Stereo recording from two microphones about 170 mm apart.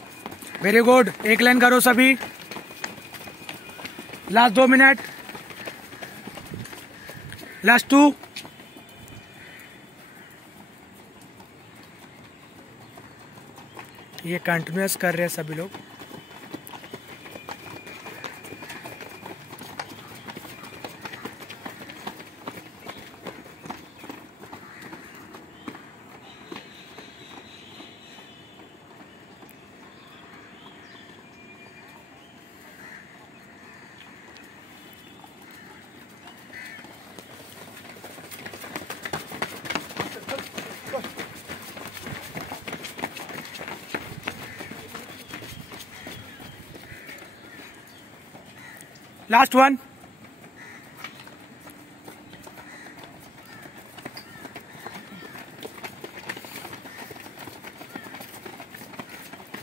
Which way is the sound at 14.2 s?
Centre (ahead or behind).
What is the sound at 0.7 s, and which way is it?
Speech, centre (ahead or behind).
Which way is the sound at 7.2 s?
20° right (ahead or behind).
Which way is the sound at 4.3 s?
20° right (ahead or behind).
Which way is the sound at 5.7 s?
50° right (ahead or behind).